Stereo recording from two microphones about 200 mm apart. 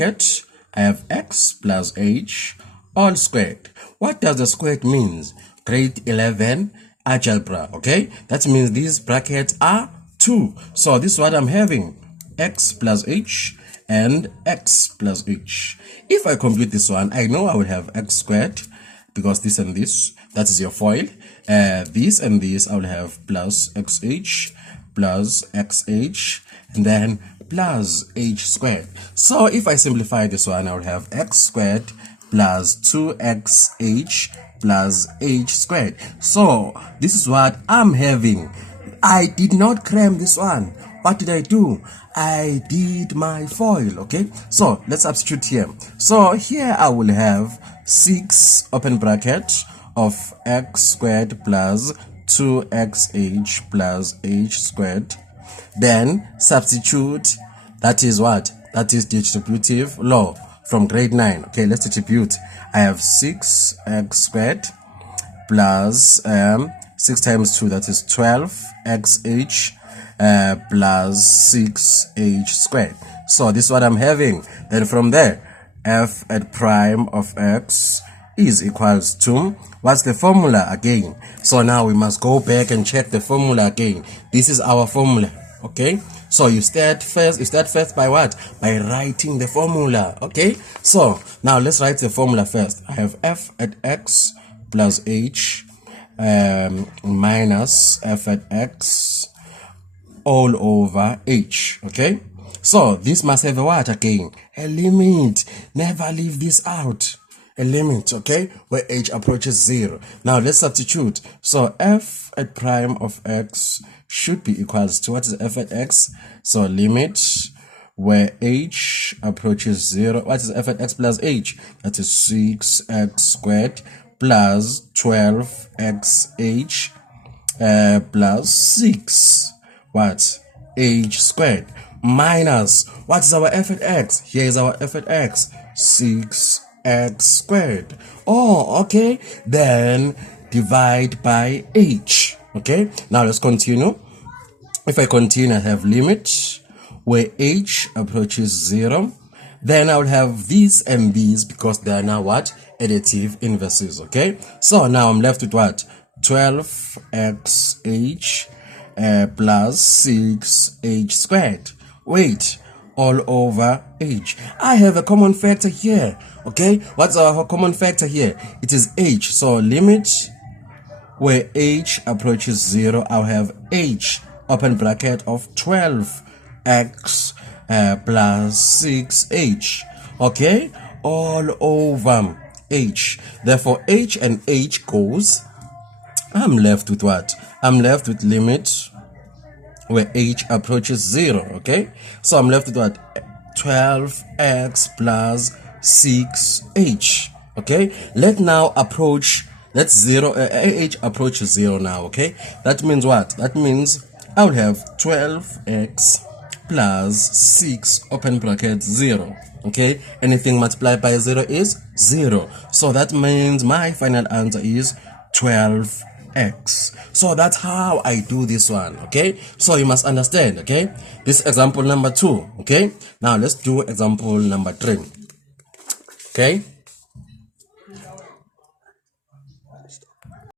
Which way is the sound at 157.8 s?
35° right (ahead or behind).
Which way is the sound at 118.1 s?
25° right (ahead or behind).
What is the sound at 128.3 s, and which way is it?
Speech, 45° right (ahead or behind).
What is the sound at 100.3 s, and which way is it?
Speech, 25° right (ahead or behind).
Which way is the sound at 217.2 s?
35° right (ahead or behind).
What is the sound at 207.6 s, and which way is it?
Speech, 35° right (ahead or behind).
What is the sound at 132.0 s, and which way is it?
Speech, 40° right (ahead or behind).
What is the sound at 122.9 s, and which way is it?
Speech, 35° right (ahead or behind).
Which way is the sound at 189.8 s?
30° right (ahead or behind).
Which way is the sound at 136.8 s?
40° right (ahead or behind).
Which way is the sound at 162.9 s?
40° right (ahead or behind).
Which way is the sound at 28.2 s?
30° right (ahead or behind).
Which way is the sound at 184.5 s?
25° right (ahead or behind).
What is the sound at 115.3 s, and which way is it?
Speech, 30° right (ahead or behind).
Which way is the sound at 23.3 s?
35° right (ahead or behind).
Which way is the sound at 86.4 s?
35° right (ahead or behind).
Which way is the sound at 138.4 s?
35° right (ahead or behind).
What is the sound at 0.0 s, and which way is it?
Speech, 30° right (ahead or behind).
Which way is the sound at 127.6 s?
40° right (ahead or behind).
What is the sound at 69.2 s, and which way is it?
Speech, 20° right (ahead or behind).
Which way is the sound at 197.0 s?
30° right (ahead or behind).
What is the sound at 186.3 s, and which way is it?
Speech, 30° right (ahead or behind).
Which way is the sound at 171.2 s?
30° right (ahead or behind).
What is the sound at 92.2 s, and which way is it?
Speech, 25° right (ahead or behind).